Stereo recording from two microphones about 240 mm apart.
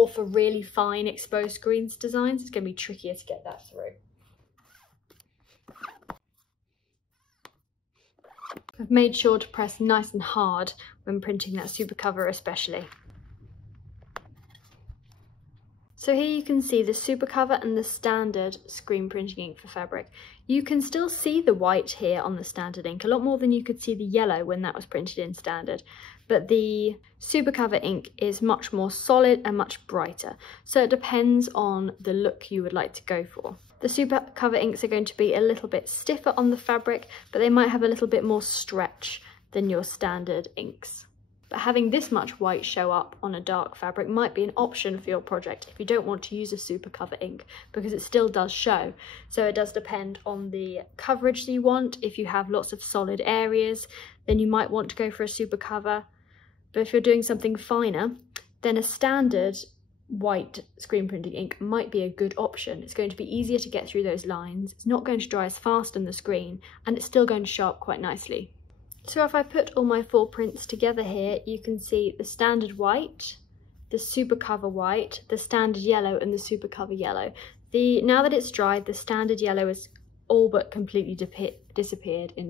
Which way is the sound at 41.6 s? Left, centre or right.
Centre.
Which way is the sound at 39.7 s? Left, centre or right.
Centre.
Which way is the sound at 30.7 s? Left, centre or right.
Centre.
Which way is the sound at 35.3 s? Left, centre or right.
Centre.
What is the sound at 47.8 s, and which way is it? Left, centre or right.
A woman's voice, centre.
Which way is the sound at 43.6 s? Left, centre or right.
Centre.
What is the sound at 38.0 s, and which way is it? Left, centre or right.
Speech, centre.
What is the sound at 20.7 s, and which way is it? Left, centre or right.
Speech, centre.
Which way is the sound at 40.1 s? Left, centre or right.
Centre.